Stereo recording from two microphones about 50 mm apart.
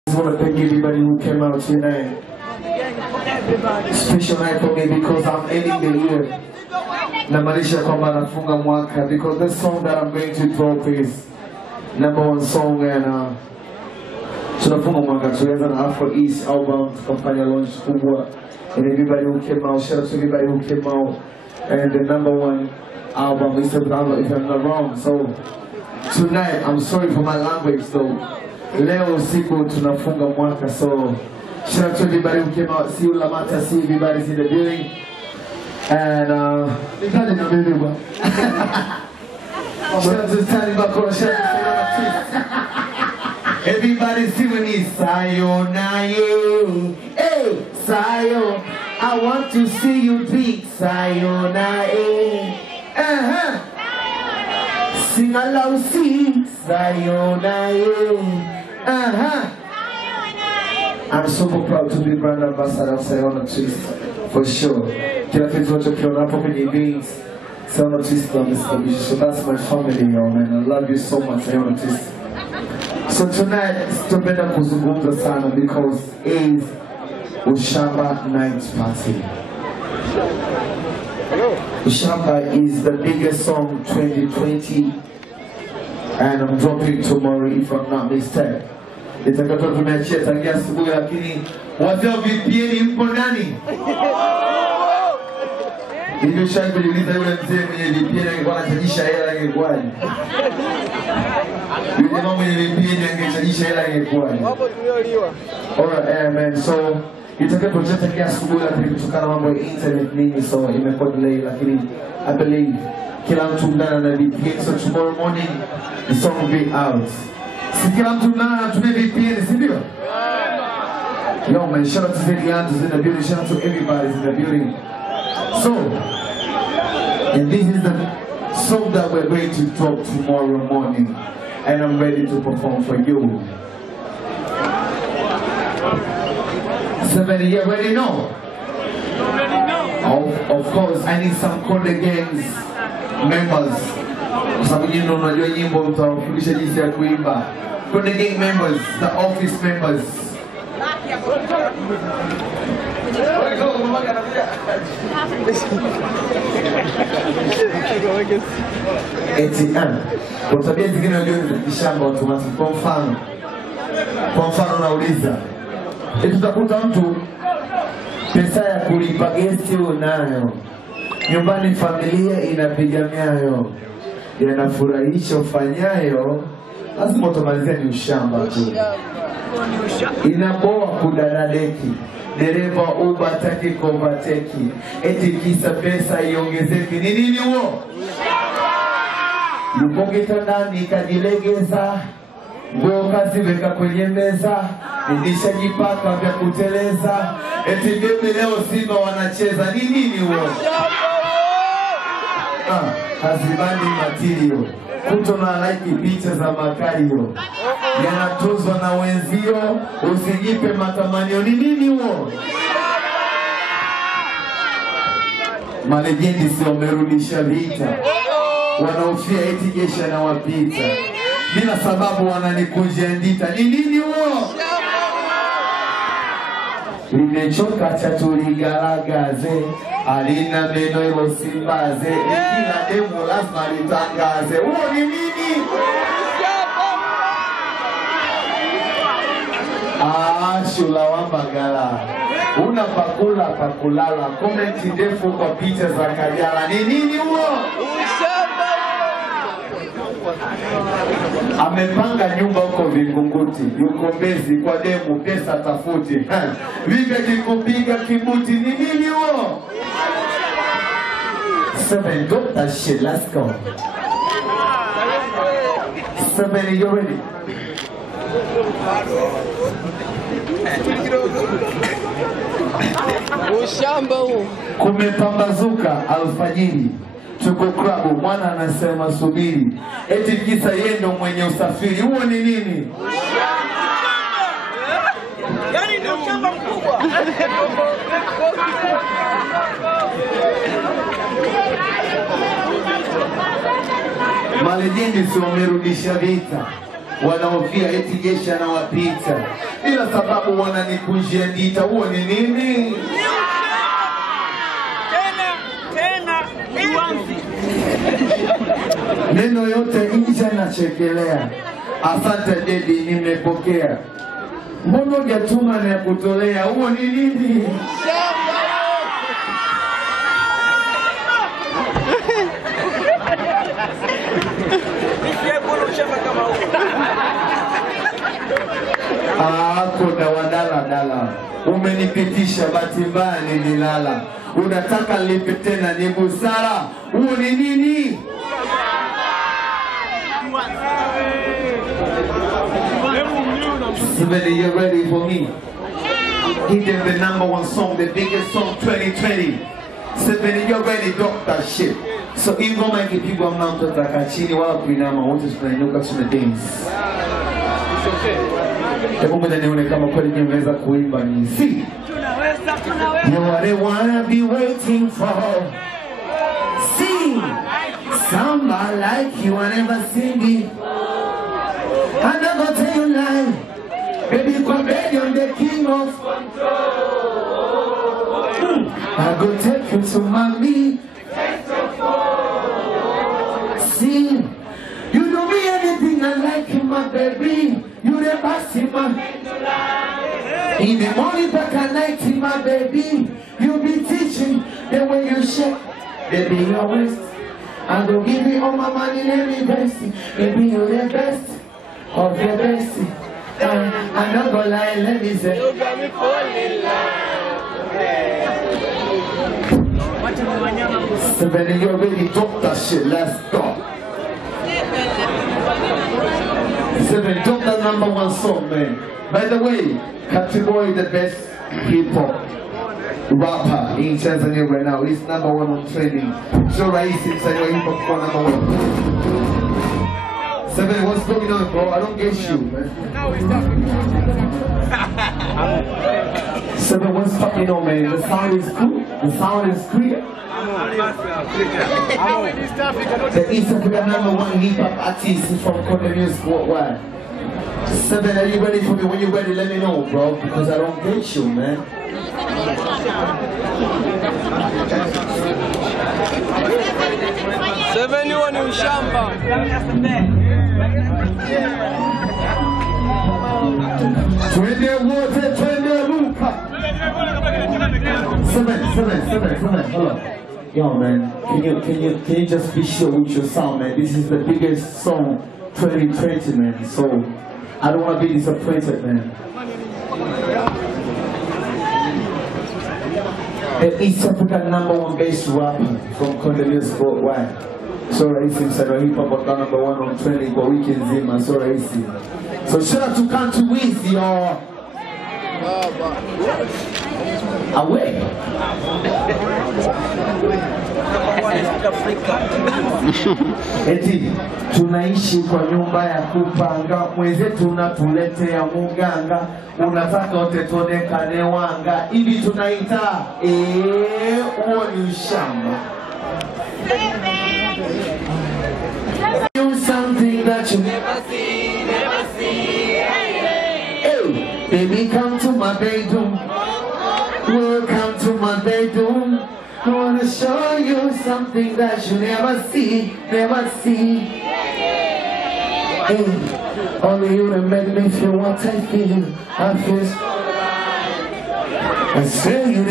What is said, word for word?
I just want to thank everybody who came out tonight. Special night for me because I'm ending the year. Namaanisha kwamba nafunga mwaka because the song that I'm going to drop is number one song and uh, tunafunga mwaka. Tulianza na Afro East album tukafanya launch kubwa and everybody who came out, shout out to everybody who came out and the number one album is the album if I'm not wrong. So tonight, I'm sorry for my language though. Leo siku tunafunga mwaka, so shout out to everybody who came out. See you Lamata, see everybody's in the building. And uh shout out to Tani Bako, shout out to everybody singing this Sayonara. Hey, Sayo, I want to see you drink Sayonara. Uh-huh. Sing along, sing Sayonara. Uh-huh. I'm super proud to be brand ambassador of Sayona Twist, for sure. Kila kitu wachokiona hapo kwenye beats, Sayona Twist wamesababisha. So that's my family, yo, man. I love you so much, Sayona Twist. So tonight, sitopenda kuzungumza sana because it's Ushamba Night Party. Ushamba is the biggest song twenty twenty. And I'm dropping tomorrow if I'm not mistaken. Nitakatoa tumeachia tangia asubuhi lakini wazee wa V P N mpo nani? Hivyo shaka kujiuliza yule mzee mwenye V P N angekuwa anachajisha hela ingekuwaje? Yule mama mwenye V P N angechajisha hela ingekuwaje? Alright, yeah, man. So nitakatoa tangia asubuhi lakini kutokana mambo ya internet nini so imekuwa delay lakini I believe kila mtu ndana na V P N, so tomorrow morning the song will be out. Si kila mtu ndana tumia V P N, si ndio? Yo man, shout out to Zediantos in the building, shout out to everybody in the building. So, and this is the song that we're going to drop tomorrow morning, and I'm ready to perform for you. Somebody you already know? Of, of course, I need some Konde Gangs members. Some you know unajua nyimbo mtawafundisha jinsi ya kuimba. Konde Gang members, the office members. A T M. Kwa tabia zingine unajua kishamba automatic. Kwa mfano, kwa mfano nauliza, eti utakuta mtu pesa ya kulipa gesti unayo, nyumbani familia inapiga miayo, yanafurahisha ufanyayo, lazima utamalizia ni ushamba tu. Inaboa kudadadeki, dereva uba taki kovateki, eti kisa pesa iongezeki, ni nini huo? Yupo kitandani kajilegeza, nguo kaziweka kwenye meza, nilishajipaka vya kuteleza, eti bebe leo Simba wanacheza, ni nini huo? Ah, hazibandi material, kuto na like picha za makario, yanatuzwa na wenzio, usijipe matamanio, ni nini huo? Malejendi si wamerudisha vita, wanaofia eti jesha na wapita, bila sababu wananikunjia ndita, ni nini huo? Limechoka chaturi galagaze, alina meno ilo simbaze, ikila demo lazima litangaze, huo ni nini? Ah, shula wambagala, una pakula pakulala, komenti ndefu kwa picha za kajala, ni nini huo? Amepanga nyumba huko Vingunguti, yuko Mbezi kwa demu pesa tafuti. Vipi kikupiga kibuti, ni nini huo? Seven, got that shit, let's go. Seven, you ready? Kumepambazuka alfajiri. tuko klabu, mwana anasema subiri. Eti kisa yendo mwenye usafiri. Huo ni nini? Yaani ndio shamba mkubwa. Malegeni si wamerudisha vita, wanaofia eti jeshi anawapita bila sababu wananikunjia ndita. Huo ni nini? Tena tena neno yote nje nachekelea. Asante dedi nimepokea. Mbona gatuma na kutolea? Huo ni nini? Ah, kuna wadala dala. Umenipitisha bahati mbaya nililala. Unataka lipe tena ni busara. Huo ni nini? Somebody, you ready for me? Give them the number one song, the biggest song twenty twenty. Somebody, you ready, doctor shit. So in goma ikipigwa mnaotaka chini wala kuinama wote tunainuka tuna dance. Hebu mmoja nione kama kweli nimeweza kuimba ni si. Tunaweza tunaweza. You what I wanna be waiting for. Sing. Somebody like you I never seen it. I never tell you lie. Baby come baby I'm the king of control. I go take you to mommy. See, you do me anything I like you, my baby. You the best in my in the morning back at night, my baby. You be teaching the way you shake, baby. Your waist. I go give you all my money, let me best. Baby, you the best of the best. Uh, I'm not gonna lie, let me say. You got me falling in love. So when you already talk that shit, let's go. Seven, drop that number one song, man. By the way, Category the best hip-hop rapper in Tanzania right now. He's number one on trending. So right since I know hip-hop for number one. Seven, what's going on, bro? I don't get you, man. Seven, what's popping on, man? The sound is cool. The sound is clear. The East Africa number one hip-hop artist from Conde Music worldwide. Seven, are you ready for me? When you're ready, let me know, bro, because I don't get you, man. Seven, you want to shamba. Twende wote, twende luka. Seven, seven, seven, seven, hold on. Yo, man, can you can you can you just be sure with your sound, man? This is the biggest song twenty twenty, man. So I don't want to be disappointed, man. The East African number one bass rapper from Conde Music worldwide. So rahisi msanii hip hop kwa number one on trending kwa wiki nzima. So rahisi. So shout out to Country Wiz, y'all. Away. Eti tunaishi kwa nyumba ya kupanga, mwenzetu unatuletea muganga, unataka wote tuonekane wanga, hivi tunaita eh huo ni ushamba. Do something that you never see, never see. Hey, baby, come to my bedroom. Welcome to my bedroom. I wanna show you something that you never see, never see. Hey, only you that make me feel what I feel. I feel. I say you.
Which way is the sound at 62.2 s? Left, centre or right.
Left.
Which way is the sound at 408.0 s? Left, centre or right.
Centre.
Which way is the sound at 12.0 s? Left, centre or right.
Centre.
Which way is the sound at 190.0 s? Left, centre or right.
Centre.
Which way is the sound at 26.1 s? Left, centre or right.
Centre.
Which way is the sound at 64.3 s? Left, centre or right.
Centre.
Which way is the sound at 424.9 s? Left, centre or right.
Left.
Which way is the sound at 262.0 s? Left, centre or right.
Left.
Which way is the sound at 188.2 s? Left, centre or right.
Centre.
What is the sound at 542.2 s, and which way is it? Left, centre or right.
Speech, centre.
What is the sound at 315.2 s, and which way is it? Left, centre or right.
A man's voice, centre.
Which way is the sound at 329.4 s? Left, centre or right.
Centre.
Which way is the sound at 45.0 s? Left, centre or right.
Left.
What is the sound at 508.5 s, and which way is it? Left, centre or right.
A man's voice, centre.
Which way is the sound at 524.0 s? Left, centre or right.
Centre.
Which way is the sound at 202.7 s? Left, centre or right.
Centre.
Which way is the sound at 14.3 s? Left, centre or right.
Centre.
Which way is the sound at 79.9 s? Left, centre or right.
Centre.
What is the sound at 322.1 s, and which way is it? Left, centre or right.
Chatter, left.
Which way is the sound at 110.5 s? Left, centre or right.
Left.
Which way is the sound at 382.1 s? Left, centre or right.
Centre.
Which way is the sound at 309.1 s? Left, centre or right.
Centre.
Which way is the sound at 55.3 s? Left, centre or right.
Left.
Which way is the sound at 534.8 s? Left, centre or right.
Centre.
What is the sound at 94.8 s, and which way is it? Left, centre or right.
Crowd, centre.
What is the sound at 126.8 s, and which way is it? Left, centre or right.
Chatter, centre.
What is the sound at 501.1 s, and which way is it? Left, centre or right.
Speech, centre.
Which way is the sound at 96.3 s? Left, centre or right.
Centre.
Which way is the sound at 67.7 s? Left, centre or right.
Centre.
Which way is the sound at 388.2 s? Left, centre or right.
Centre.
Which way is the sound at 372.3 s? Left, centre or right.
Centre.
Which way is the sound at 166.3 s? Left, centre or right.
Centre.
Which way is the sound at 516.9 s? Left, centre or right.
Centre.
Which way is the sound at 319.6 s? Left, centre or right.
Centre.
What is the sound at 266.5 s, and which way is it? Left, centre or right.
A man's voice, centre.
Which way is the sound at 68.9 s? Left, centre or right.
Centre.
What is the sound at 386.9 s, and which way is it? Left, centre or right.
Chant, centre.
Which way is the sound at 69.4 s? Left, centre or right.
Centre.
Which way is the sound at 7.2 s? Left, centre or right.
Centre.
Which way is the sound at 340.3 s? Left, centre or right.
Centre.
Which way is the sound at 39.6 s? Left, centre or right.
Centre.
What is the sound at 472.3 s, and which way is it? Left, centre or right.
A man's voice, centre.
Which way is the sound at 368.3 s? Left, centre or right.
Centre.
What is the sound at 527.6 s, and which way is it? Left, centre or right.
Music, centre.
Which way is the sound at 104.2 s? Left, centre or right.
Left.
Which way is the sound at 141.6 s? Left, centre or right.
Centre.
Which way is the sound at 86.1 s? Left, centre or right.
Left.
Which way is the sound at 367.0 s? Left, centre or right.
Centre.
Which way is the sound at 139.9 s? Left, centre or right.
Centre.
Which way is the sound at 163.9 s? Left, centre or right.
Centre.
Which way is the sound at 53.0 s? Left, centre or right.
Centre.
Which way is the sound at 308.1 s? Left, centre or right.
Centre.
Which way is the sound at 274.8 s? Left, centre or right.
Centre.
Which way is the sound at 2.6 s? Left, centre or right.
Centre.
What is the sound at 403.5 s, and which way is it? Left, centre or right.
A man's voice, centre.